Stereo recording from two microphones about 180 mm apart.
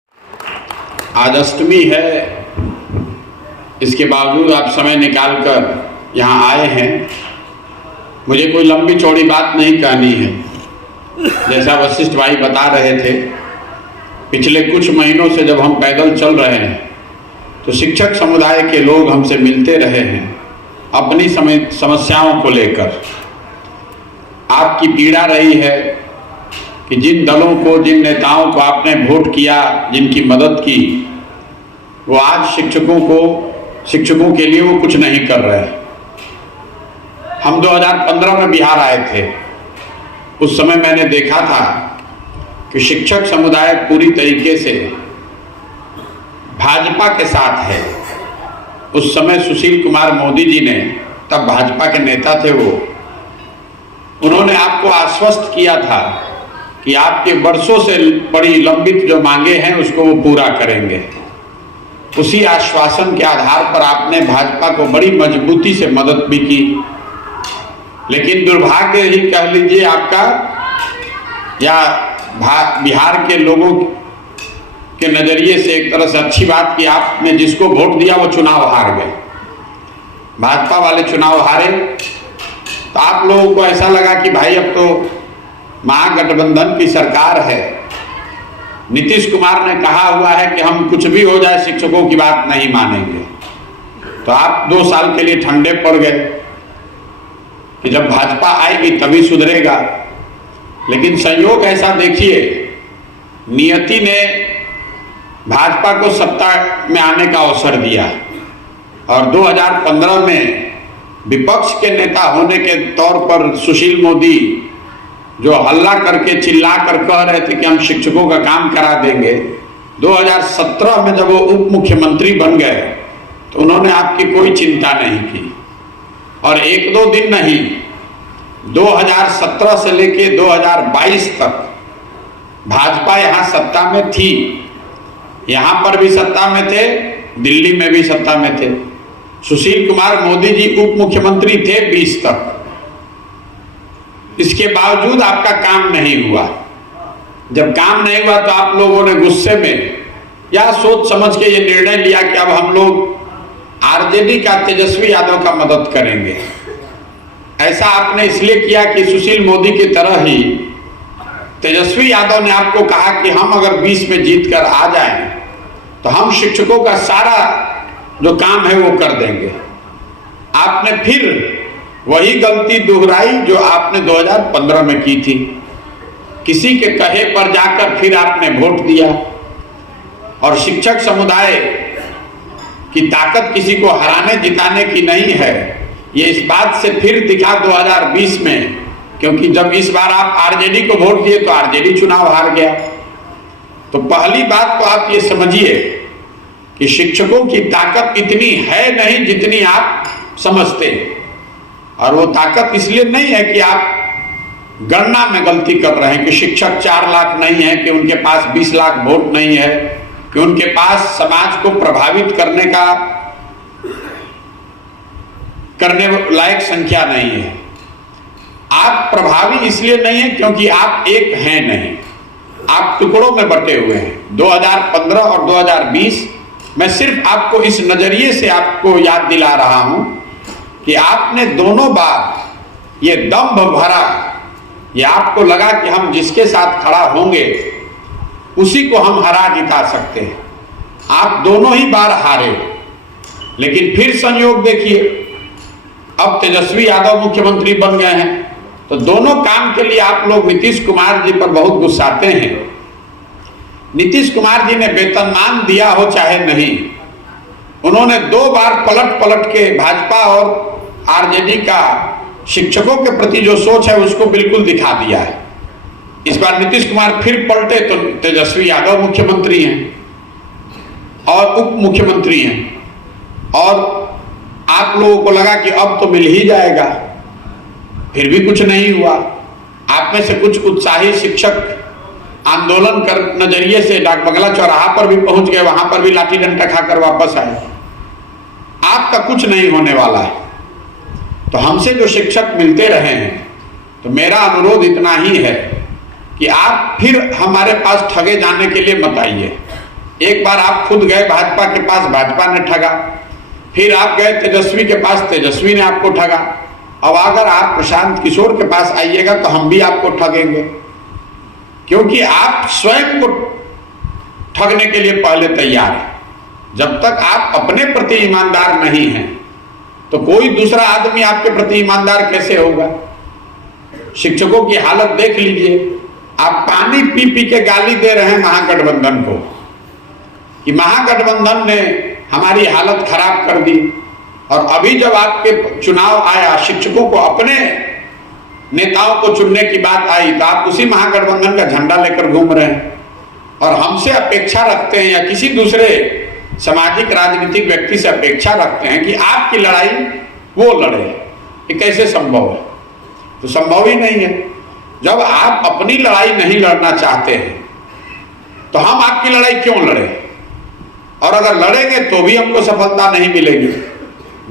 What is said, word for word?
आज अष्टमी है, इसके बावजूद आप समय निकालकर यहाँ आए हैं। मुझे कोई लंबी चौड़ी बात नहीं कहनी है। जैसा वशिष्ठ भाई बता रहे थे, पिछले कुछ महीनों से जब हम पैदल चल रहे हैं तो शिक्षक समुदाय के लोग हमसे मिलते रहे हैं अपनी समस्याओं को लेकर। आपकी पीड़ा रही है कि जिन दलों को, जिन नेताओं को आपने वोट किया, जिनकी मदद की, वो आज शिक्षकों को शिक्षकों के लिए वो कुछ नहीं कर रहे। हम दो हज़ार पंद्रह में बिहार आए थे। उस समय मैंने देखा था कि शिक्षक समुदाय पूरी तरीके से भाजपा के साथ है। उस समय सुशील कुमार मोदी जी ने, तब भाजपा के नेता थे वो, उन्होंने आपको आश्वस्त किया था कि आपके वर्षों से बड़ी लंबित जो मांगे हैं उसको वो पूरा करेंगे। उसी आश्वासन के आधार पर आपने भाजपा को बड़ी मजबूती से मदद भी की। लेकिन दुर्भाग्य ही कह लीजिए आपका, या बिहार के लोगों के नज़रिए से एक तरह से अच्छी बात कि आपने जिसको वोट दिया वो चुनाव हार गए। भाजपा वाले चुनाव हारे तो आप लोगों को ऐसा लगा कि भाई अब तो महागठबंधन की सरकार है। नीतीश कुमार ने कहा हुआ है कि हम कुछ भी हो जाए शिक्षकों की बात नहीं मानेंगे। तो आप दो साल के लिए ठंडे पड़ गए कि जब भाजपा आएगी तभी सुधरेगा। लेकिन संयोग ऐसा देखिए, नियति ने भाजपा को सत्ता में आने का अवसर दिया और दो हज़ार पंद्रह में विपक्ष के नेता होने के तौर पर सुशील मोदी जो हल्ला करके चिल्ला कर कह रहे थे कि हम शिक्षकों का काम करा देंगे, दो हज़ार सत्रह में जब वो उप मुख्यमंत्री बन गए तो उन्होंने आपकी कोई चिंता नहीं की। और एक दो दिन नहीं, दो हज़ार सत्रह से लेके दो हज़ार बाईस तक भाजपा यहाँ सत्ता में थी। यहाँ पर भी सत्ता में थे, दिल्ली में भी सत्ता में थे। सुशील कुमार मोदी जी उप मुख्यमंत्री थे बीस तक। इसके बावजूद आपका काम नहीं हुआ। जब काम नहीं हुआ तो आप लोगों ने गुस्से में या सोच समझ के ये निर्णय लिया कि अब हम लोग आरजेडी का, तेजस्वी यादव का मदद करेंगे। ऐसा आपने इसलिए किया कि सुशील मोदी की तरह ही तेजस्वी यादव ने आपको कहा कि हम अगर बीस में जीत कर आ जाएं तो हम शिक्षकों का सारा जो काम है वो कर देंगे। आपने फिर वही गलती दोहराई जो आपने दो हज़ार पंद्रह में की थी। किसी के कहे पर जाकर फिर आपने वोट दिया और शिक्षक समुदाय की ताकत किसी को हराने जिताने की नहीं है। ये इस बात से फिर दिखा दो हज़ार बीस में, क्योंकि जब इस बार आप आरजेडी को वोट दिए तो आरजेडी चुनाव हार गया। तो पहली बात तो आप ये समझिए कि शिक्षकों की ताकत इतनी है नहीं जितनी आप समझते हैं। और वो ताकत इसलिए नहीं है कि आप गणना में गलती कर रहे हैं कि शिक्षक चार लाख नहीं है, कि उनके पास बीस लाख वोट नहीं है, कि उनके पास समाज को प्रभावित करने का करने लायक संख्या नहीं है। आप प्रभावी इसलिए नहीं है क्योंकि आप एक हैं नहीं, आप टुकड़ों में बटे हुए हैं। दो हज़ार पंद्रह और दो हज़ार बीस मैं सिर्फ आपको इस नजरिए से आपको याद दिला रहा हूं कि आपने दोनों बार ये दंभ भरा, ये आपको लगा कि हम जिसके साथ खड़ा होंगे उसी को हम हरा जिता सकते हैं। आप दोनों ही बार हारे, लेकिन फिर संयोग देखिए, अब तेजस्वी यादव मुख्यमंत्री बन गए हैं, तो दोनों काम के लिए आप लोग नीतीश कुमार जी पर बहुत गुस्साते हैं। नीतीश कुमार जी ने वेतनमान दिया हो चाहे नहीं, उन्होंने दो बार पलट पलट के भाजपा और आरजेडी का शिक्षकों के प्रति जो सोच है उसको बिल्कुल दिखा दिया है। इस बार नीतीश कुमार फिर पलटे तो तेजस्वी यादव मुख्यमंत्री हैं और उप मुख्यमंत्री हैं, और आप लोगों को लगा कि अब तो मिल ही जाएगा, फिर भी कुछ नहीं हुआ। आप में से कुछ उत्साही शिक्षक आंदोलन कर नजरिए से डाक बंगला चौराहा पर भी पहुंच गए, वहां पर भी लाठी डंडा खाकर वापस आए। आपका कुछ नहीं होने वाला है। तो हमसे जो शिक्षक मिलते रहे हैं, तो मेरा अनुरोध इतना ही है कि आप फिर हमारे पास ठगे जाने के लिए मत आइए। एक बार आप खुद गए भाजपा के पास, भाजपा ने ठगा, फिर आप गए तेजस्वी के पास, तेजस्वी ने आपको ठगा। अब अगर आप प्रशांत किशोर के पास आइएगा तो हम भी आपको ठगेंगे, क्योंकि आप स्वयं को ठगने के लिए पहले तैयार हैं। जब तक आप अपने प्रति ईमानदार नहीं हैं तो कोई दूसरा आदमी आपके प्रति ईमानदार कैसे होगा। शिक्षकों की हालत देख लीजिए, आप पानी पी पी के गाली दे रहे हैं महागठबंधन को कि महागठबंधन ने हमारी हालत खराब कर दी, और अभी जब आपके चुनाव आया, शिक्षकों को अपने नेताओं को चुनने की बात आई, तो आप उसी महागठबंधन का झंडा लेकर घूम रहे हैं और हमसे अपेक्षा रखते हैं या किसी दूसरे सामाजिक राजनीतिक व्यक्ति से अपेक्षा रखते हैं कि आपकी लड़ाई वो लड़े। ये कैसे संभव है? तो संभव ही नहीं है। जब आप अपनी लड़ाई नहीं लड़ना चाहते हैं तो हम आपकी लड़ाई क्यों लड़े? और अगर लड़ेंगे तो भी हमको सफलता नहीं मिलेगी।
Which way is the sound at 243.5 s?
40° right (ahead or behind).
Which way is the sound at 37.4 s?
40° right (ahead or behind).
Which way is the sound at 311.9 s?
40° right (ahead or behind).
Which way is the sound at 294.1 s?
40° right (ahead or behind).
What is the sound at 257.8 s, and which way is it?
A man's voice, 40° right (ahead or behind).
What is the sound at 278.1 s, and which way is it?
A man's voice, 40° right (ahead or behind).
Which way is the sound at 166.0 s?
40° right (ahead or behind).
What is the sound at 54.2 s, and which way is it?
A man's voice, 40° right (ahead or behind).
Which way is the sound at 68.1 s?
40° right (ahead or behind).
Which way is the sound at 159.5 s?
40° right (ahead or behind).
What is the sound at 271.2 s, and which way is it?
A man's voice, 40° right (ahead or behind).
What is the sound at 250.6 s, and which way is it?
A man's voice, 40° right (ahead or behind).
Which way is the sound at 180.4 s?
40° right (ahead or behind).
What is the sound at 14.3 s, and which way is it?
A man's voice, 40° right (ahead or behind).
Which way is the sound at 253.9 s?
40° right (ahead or behind).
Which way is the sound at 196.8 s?
40° right (ahead or behind).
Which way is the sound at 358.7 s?
40° right (ahead or behind).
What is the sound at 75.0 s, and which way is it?
A man's voice, 40° right (ahead or behind).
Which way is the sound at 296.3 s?
40° right (ahead or behind).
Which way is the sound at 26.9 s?
40° right (ahead or behind).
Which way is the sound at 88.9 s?
40° right (ahead or behind).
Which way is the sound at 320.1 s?
40° right (ahead or behind).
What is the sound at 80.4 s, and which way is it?
A man's voice, 40° right (ahead or behind).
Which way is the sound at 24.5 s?
40° right (ahead or behind).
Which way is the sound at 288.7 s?
40° right (ahead or behind).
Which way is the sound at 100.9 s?
40° right (ahead or behind).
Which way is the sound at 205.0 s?
40° right (ahead or behind).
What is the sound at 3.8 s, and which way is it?
A man's voice, 40° right (ahead or behind).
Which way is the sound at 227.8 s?
40° right (ahead or behind).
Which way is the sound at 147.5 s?
40° right (ahead or behind).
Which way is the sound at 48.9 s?
40° right (ahead or behind).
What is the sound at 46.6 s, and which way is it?
A man's voice, 40° right (ahead or behind).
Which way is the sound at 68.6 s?
40° right (ahead or behind).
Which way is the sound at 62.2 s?
40° right (ahead or behind).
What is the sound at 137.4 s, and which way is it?
A man's voice, 40° right (ahead or behind).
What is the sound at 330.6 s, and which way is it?
A man's voice, 40° right (ahead or behind).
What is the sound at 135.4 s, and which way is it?
A man's voice, 40° right (ahead or behind).